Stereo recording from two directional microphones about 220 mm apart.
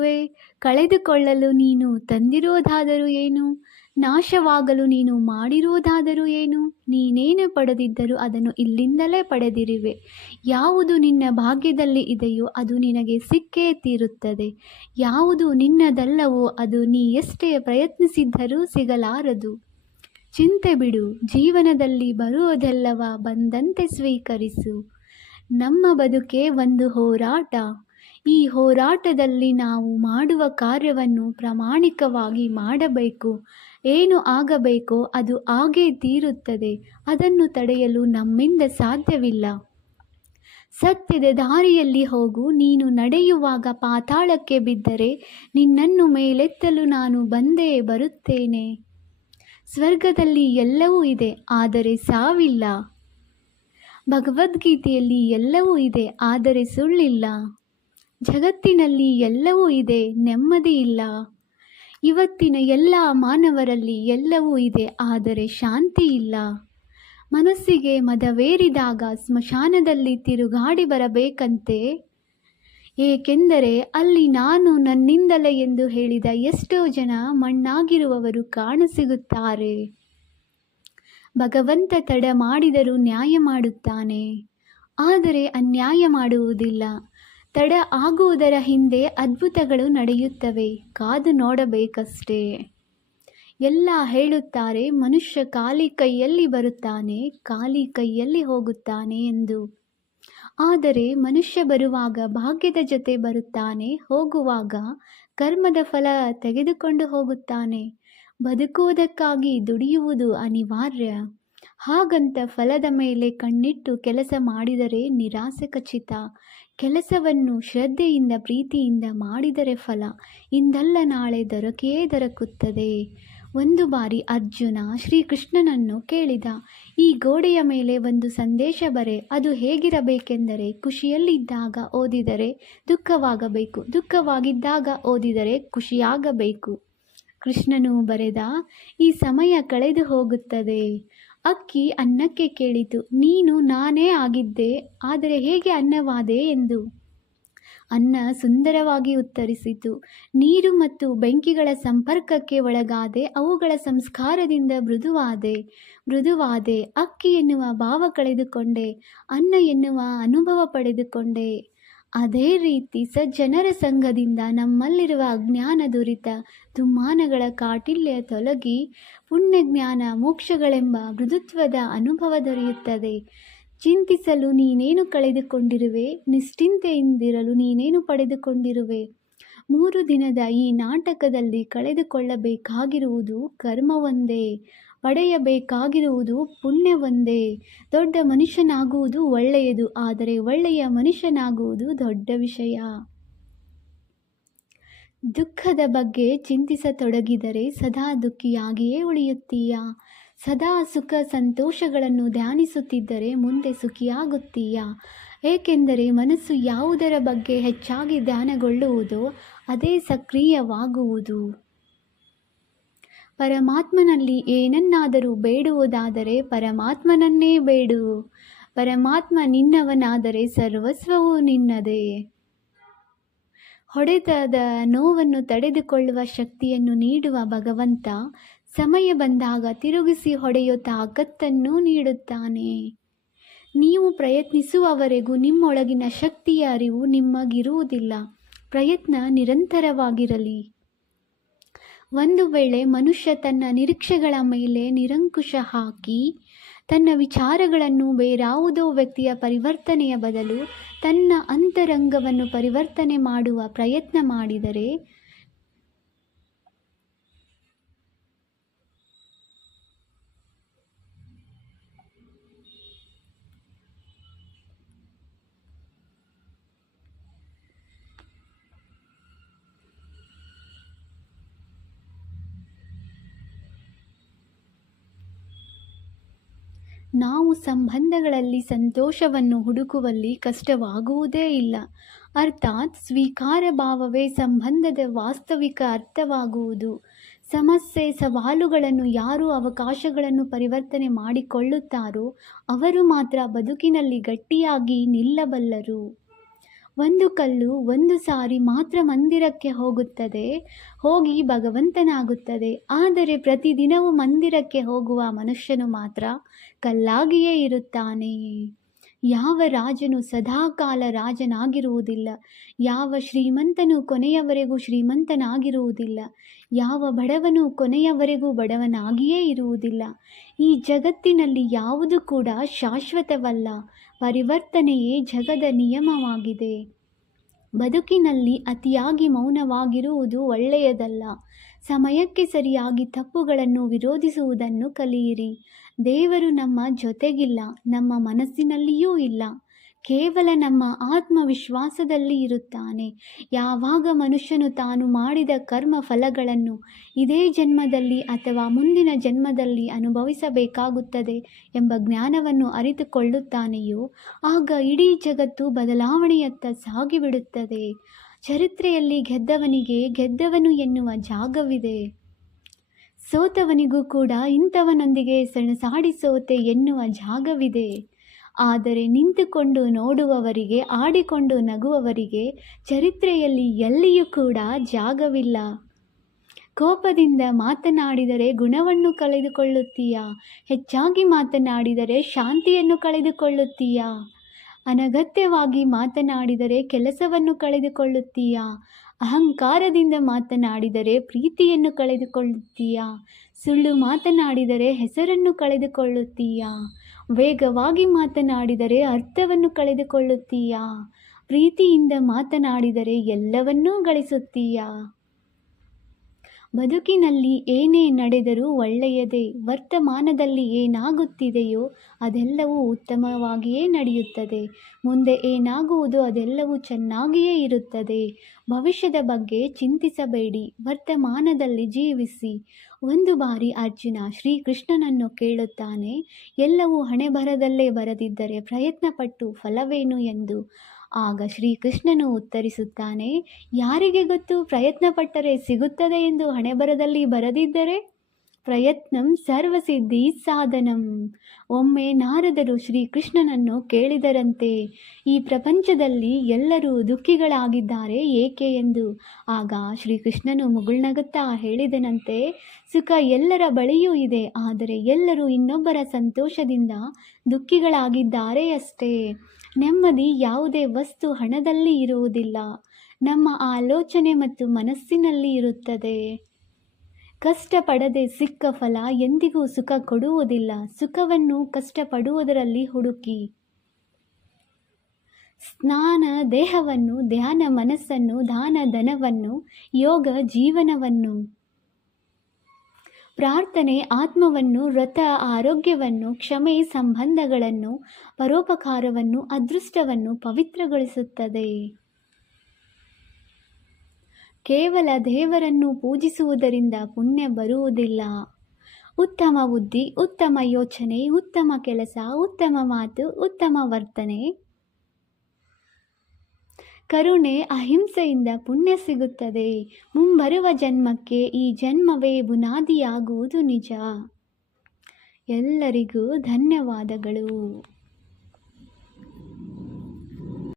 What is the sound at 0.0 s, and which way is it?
A woman's voice, 40° left (ahead or behind).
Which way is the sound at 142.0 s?
35° left (ahead or behind).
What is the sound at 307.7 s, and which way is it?
A woman's voice, 35° left (ahead or behind).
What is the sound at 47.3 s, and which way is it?
A woman's voice, 40° left (ahead or behind).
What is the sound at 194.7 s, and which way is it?
A woman's voice, 35° left (ahead or behind).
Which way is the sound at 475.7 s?
30° left (ahead or behind).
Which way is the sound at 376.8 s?
30° left (ahead or behind).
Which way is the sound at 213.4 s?
35° left (ahead or behind).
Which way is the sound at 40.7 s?
40° left (ahead or behind).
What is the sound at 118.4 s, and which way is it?
A woman's voice, 35° left (ahead or behind).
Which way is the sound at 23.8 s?
40° left (ahead or behind).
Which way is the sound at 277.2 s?
35° left (ahead or behind).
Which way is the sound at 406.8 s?
30° left (ahead or behind).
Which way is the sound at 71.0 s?
40° left (ahead or behind).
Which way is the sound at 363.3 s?
30° left (ahead or behind).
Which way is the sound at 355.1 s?
35° left (ahead or behind).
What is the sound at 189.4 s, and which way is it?
A woman's voice, 35° left (ahead or behind).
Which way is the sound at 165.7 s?
35° left (ahead or behind).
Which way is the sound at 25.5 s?
40° left (ahead or behind).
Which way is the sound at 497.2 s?
30° left (ahead or behind).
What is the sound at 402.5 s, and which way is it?
A woman's voice, 30° left (ahead or behind).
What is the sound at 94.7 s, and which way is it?
A woman's voice, 35° left (ahead or behind).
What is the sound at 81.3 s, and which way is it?
A woman's voice, 40° left (ahead or behind).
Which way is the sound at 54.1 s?
40° left (ahead or behind).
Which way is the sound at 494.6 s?
30° left (ahead or behind).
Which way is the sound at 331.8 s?
30° left (ahead or behind).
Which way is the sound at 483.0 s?
30° left (ahead or behind).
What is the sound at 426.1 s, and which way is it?
A woman's voice, 30° left (ahead or behind).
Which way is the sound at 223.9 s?
35° left (ahead or behind).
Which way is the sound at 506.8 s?
35° left (ahead or behind).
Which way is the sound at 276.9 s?
30° left (ahead or behind).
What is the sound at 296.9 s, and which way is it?
A woman's voice, 30° left (ahead or behind).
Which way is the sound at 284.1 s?
35° left (ahead or behind).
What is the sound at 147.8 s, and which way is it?
A woman's voice, 40° left (ahead or behind).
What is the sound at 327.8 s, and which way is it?
A woman's voice, 30° left (ahead or behind).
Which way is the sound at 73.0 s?
40° left (ahead or behind).